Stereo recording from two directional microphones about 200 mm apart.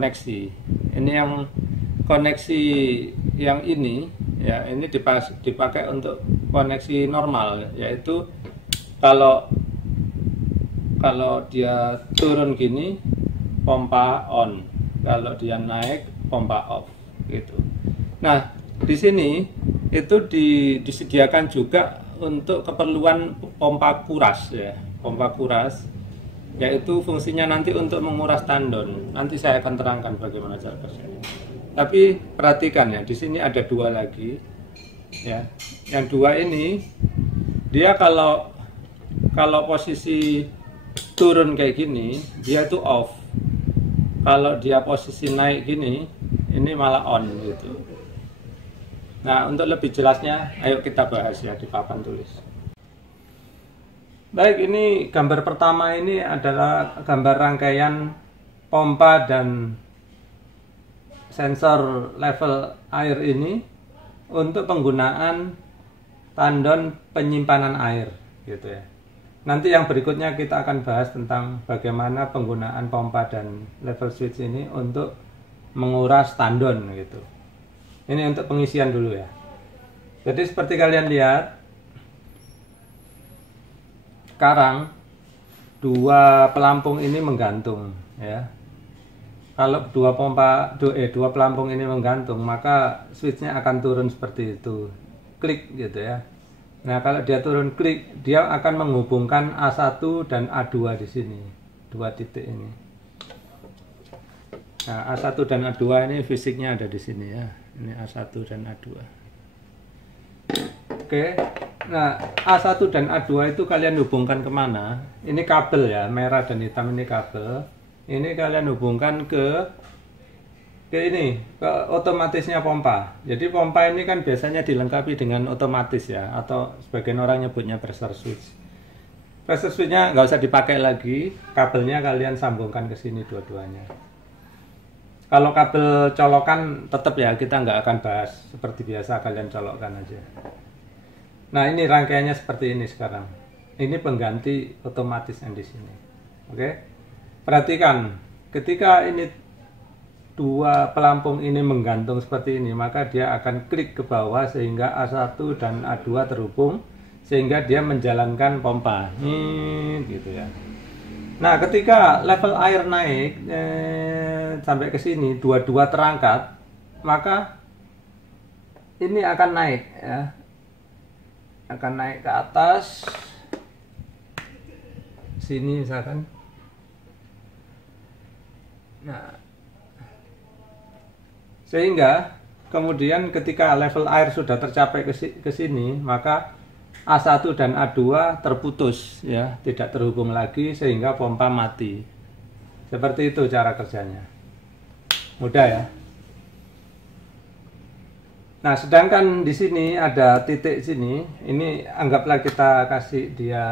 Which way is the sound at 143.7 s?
25° right (ahead or behind).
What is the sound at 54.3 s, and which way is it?
Speech, 30° right (ahead or behind).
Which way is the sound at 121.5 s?
35° right (ahead or behind).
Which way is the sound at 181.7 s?
25° right (ahead or behind).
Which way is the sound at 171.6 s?
10° right (ahead or behind).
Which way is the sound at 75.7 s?
30° right (ahead or behind).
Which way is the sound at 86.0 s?
30° right (ahead or behind).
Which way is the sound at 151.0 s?
25° right (ahead or behind).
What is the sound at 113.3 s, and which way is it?
Speech, 30° right (ahead or behind).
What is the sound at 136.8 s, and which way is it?
Speech, 30° right (ahead or behind).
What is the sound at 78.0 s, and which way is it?
Speech, 30° right (ahead or behind).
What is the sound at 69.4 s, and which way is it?
Speech, 30° right (ahead or behind).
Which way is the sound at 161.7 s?
30° right (ahead or behind).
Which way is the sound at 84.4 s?
25° right (ahead or behind).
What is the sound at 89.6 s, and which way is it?
Speech, 30° right (ahead or behind).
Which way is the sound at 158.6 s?
30° right (ahead or behind).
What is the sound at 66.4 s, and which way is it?
Speech, 30° right (ahead or behind).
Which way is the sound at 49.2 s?
30° right (ahead or behind).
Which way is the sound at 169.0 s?
15° right (ahead or behind).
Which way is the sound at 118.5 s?
35° right (ahead or behind).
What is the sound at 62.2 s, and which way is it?
Speech, 30° right (ahead or behind).